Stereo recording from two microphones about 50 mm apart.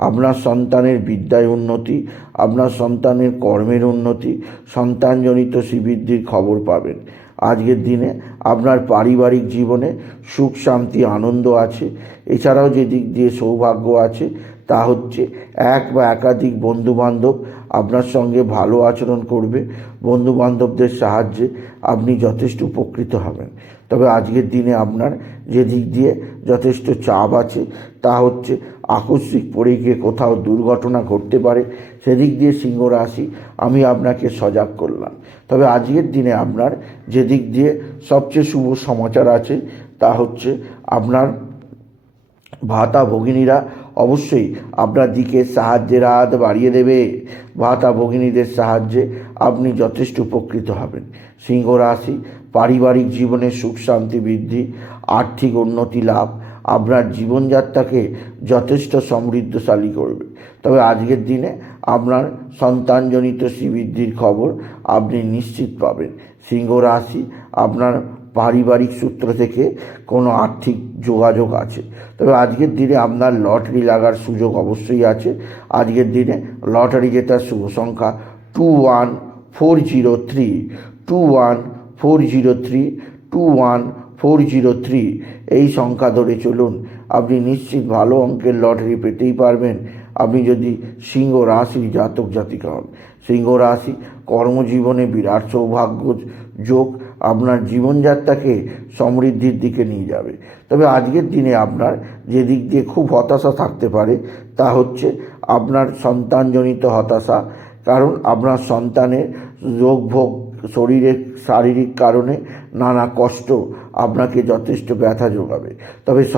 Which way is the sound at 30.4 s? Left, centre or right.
Right.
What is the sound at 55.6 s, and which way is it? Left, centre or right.
A man's voice, right.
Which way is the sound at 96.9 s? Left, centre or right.
Right.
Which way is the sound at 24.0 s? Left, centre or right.
Right.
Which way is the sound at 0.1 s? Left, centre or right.
Right.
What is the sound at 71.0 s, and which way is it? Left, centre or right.
Speech, right.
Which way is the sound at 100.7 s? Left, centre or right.
Right.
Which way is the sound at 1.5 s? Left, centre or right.
Right.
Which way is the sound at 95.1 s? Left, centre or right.
Right.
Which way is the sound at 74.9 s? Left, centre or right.
Right.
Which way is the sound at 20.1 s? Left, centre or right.
Right.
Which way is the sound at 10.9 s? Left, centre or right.
Right.